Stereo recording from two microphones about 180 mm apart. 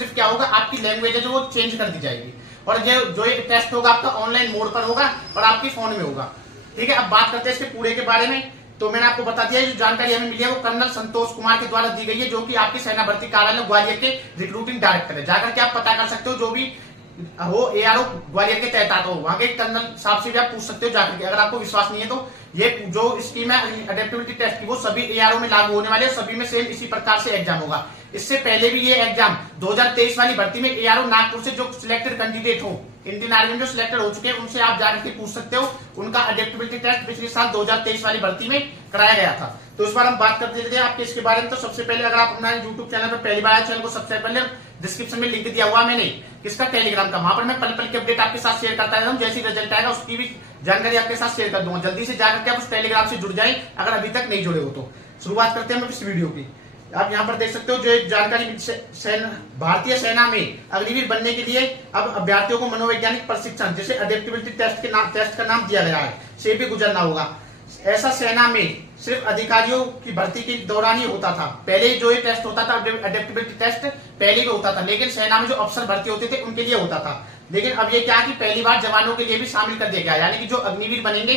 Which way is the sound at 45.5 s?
15° right (ahead or behind).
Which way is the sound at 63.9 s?
15° right (ahead or behind).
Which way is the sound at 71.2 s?
15° right (ahead or behind).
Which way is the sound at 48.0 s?
15° right (ahead or behind).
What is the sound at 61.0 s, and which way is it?
Speech, 15° right (ahead or behind).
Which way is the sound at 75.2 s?
20° right (ahead or behind).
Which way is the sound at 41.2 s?
15° right (ahead or behind).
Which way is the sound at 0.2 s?
20° right (ahead or behind).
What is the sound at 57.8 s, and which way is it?
A man's voice, 15° right (ahead or behind).